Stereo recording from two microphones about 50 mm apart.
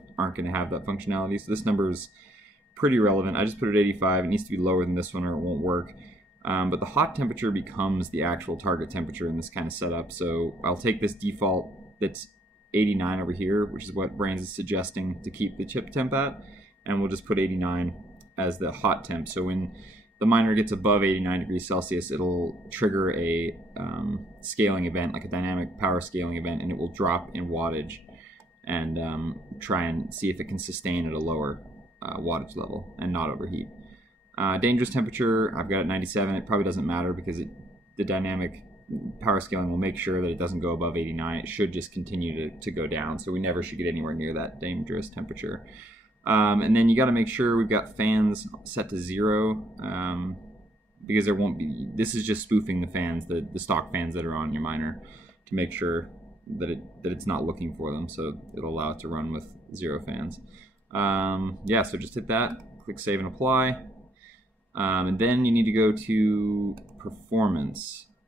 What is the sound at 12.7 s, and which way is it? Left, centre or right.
Speech, right.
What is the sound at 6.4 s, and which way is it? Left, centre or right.
Speech, right.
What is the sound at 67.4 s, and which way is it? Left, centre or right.
Speech, right.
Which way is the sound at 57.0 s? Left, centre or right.
Right.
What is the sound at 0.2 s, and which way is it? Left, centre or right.
Speech, right.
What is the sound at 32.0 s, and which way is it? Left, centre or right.
Speech, right.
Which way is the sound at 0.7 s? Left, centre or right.
Right.